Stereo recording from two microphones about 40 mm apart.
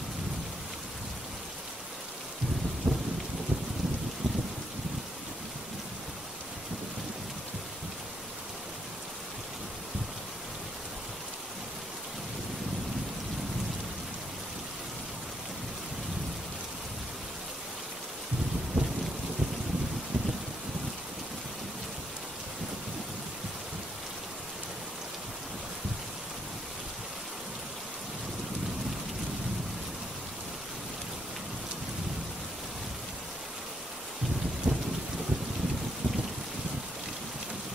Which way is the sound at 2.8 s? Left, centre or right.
Centre.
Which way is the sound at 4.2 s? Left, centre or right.
Centre.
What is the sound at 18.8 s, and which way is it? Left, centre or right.
Rain, right.